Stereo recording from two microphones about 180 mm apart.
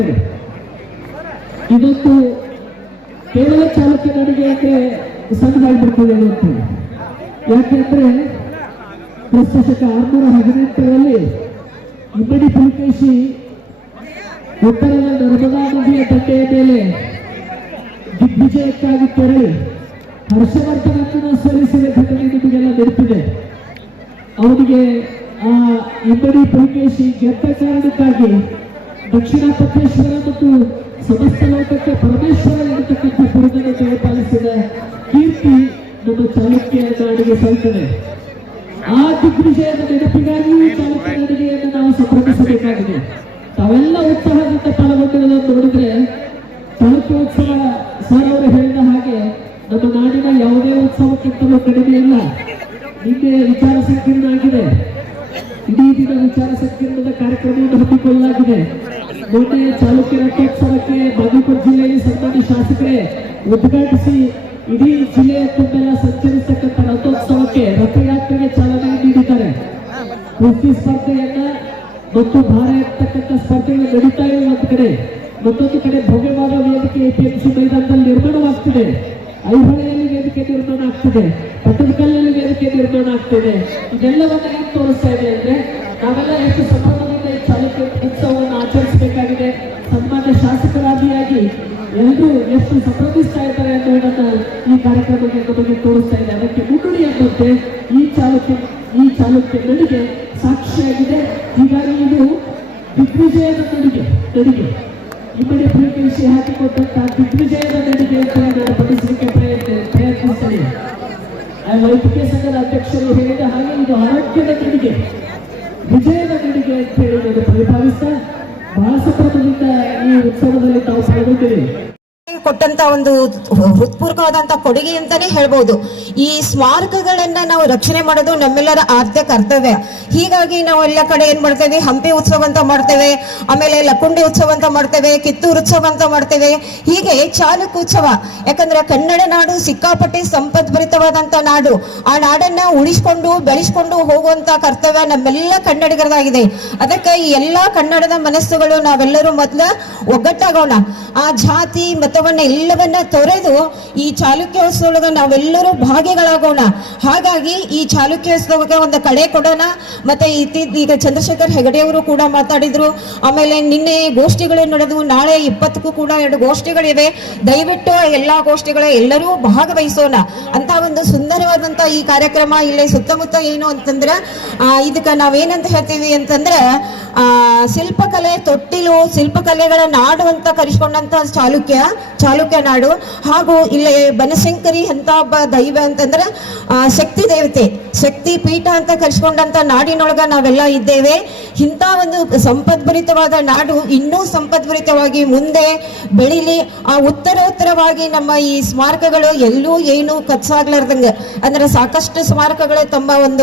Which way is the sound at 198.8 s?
25° left (ahead or behind).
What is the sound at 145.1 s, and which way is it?
A woman's voice, 20° left (ahead or behind).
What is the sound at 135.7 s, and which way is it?
A woman's voice, 35° left (ahead or behind).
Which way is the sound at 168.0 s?
45° left (ahead or behind).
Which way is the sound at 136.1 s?
20° left (ahead or behind).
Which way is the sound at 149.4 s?
20° left (ahead or behind).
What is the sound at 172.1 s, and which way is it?
A woman's voice, 40° left (ahead or behind).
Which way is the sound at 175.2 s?
35° left (ahead or behind).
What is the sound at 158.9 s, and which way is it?
Speech, 25° left (ahead or behind).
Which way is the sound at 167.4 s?
25° left (ahead or behind).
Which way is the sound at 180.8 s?
35° left (ahead or behind).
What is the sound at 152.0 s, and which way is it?
A woman's voice, 35° left (ahead or behind).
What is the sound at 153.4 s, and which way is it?
A woman's voice, 35° left (ahead or behind).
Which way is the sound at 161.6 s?
35° left (ahead or behind).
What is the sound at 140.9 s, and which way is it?
A woman's voice, 35° left (ahead or behind).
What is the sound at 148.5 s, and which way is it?
A woman's voice, 35° left (ahead or behind).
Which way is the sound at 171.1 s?
20° left (ahead or behind).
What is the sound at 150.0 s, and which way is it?
A woman's voice, 35° left (ahead or behind).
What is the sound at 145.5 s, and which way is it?
A woman's voice, 35° left (ahead or behind).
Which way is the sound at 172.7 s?
20° left (ahead or behind).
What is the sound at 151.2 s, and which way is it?
A woman's voice, 20° left (ahead or behind).